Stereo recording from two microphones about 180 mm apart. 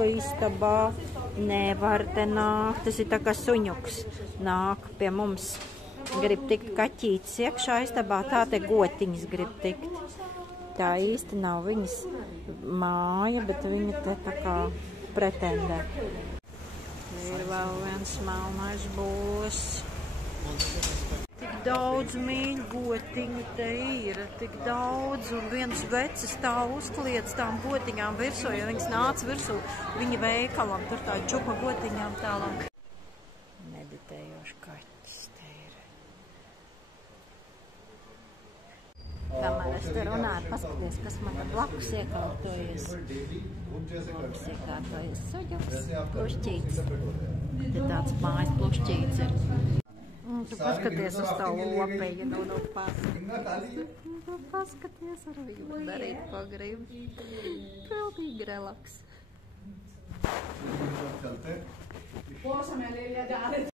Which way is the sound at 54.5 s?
15° right (ahead or behind).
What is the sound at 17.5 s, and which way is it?
Speech, 20° right (ahead or behind).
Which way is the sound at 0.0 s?
20° right (ahead or behind).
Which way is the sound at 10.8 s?
20° right (ahead or behind).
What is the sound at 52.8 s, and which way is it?
Speech, 30° right (ahead or behind).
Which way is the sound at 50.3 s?
15° right (ahead or behind).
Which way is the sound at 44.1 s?
35° right (ahead or behind).